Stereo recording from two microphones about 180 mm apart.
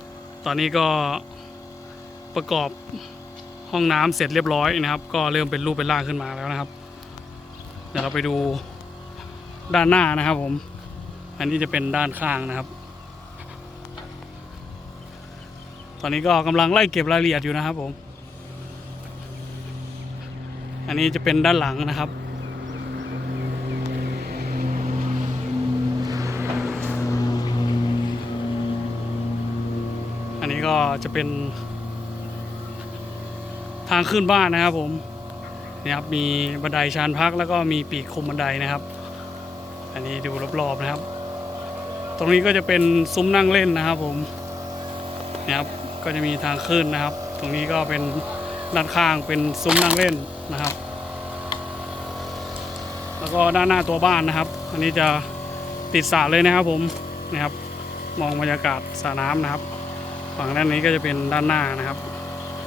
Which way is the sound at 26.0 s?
20° right (ahead or behind).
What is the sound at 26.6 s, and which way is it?
Vehicle, 5° left (ahead or behind).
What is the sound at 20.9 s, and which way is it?
Speech, centre (ahead or behind).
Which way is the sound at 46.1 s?
Centre (ahead or behind).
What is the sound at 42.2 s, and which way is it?
Speech, 5° right (ahead or behind).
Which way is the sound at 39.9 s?
Centre (ahead or behind).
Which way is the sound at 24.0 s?
55° right (ahead or behind).